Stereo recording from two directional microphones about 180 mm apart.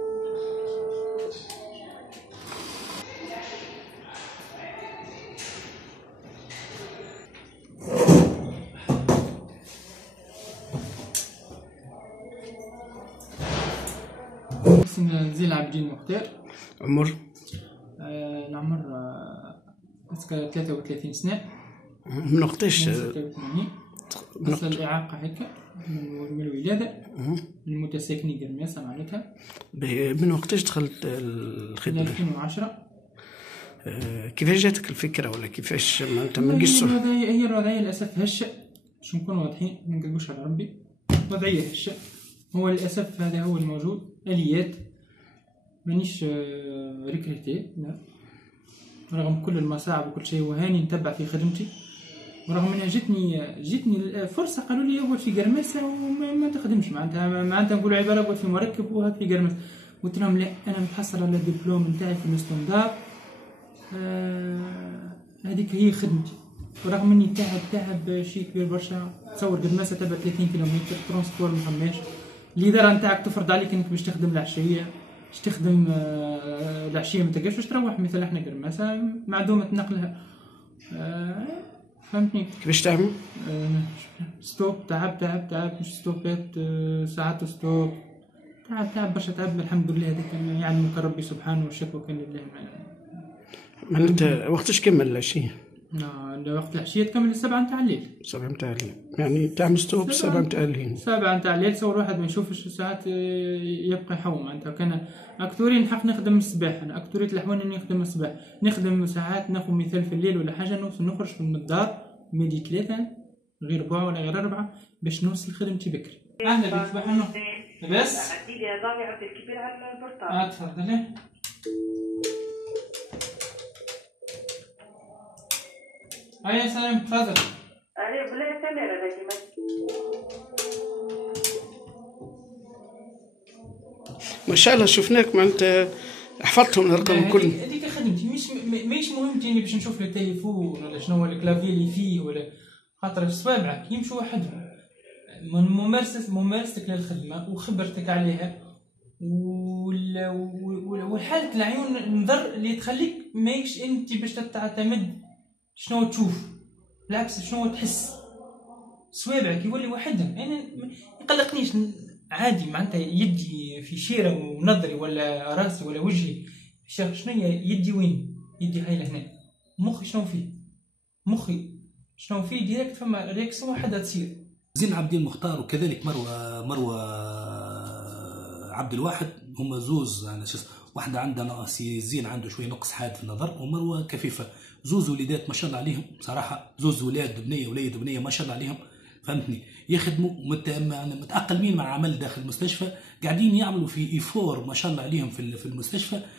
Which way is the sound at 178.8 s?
20° right (ahead or behind).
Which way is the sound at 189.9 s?
20° right (ahead or behind).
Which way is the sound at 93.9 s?
5° left (ahead or behind).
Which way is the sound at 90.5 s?
20° right (ahead or behind).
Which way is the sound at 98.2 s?
10° left (ahead or behind).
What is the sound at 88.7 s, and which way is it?
Speech, 20° right (ahead or behind).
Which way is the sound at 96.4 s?
15° right (ahead or behind).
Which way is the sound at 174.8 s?
20° right (ahead or behind).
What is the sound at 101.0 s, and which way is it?
A man's voice, 15° right (ahead or behind).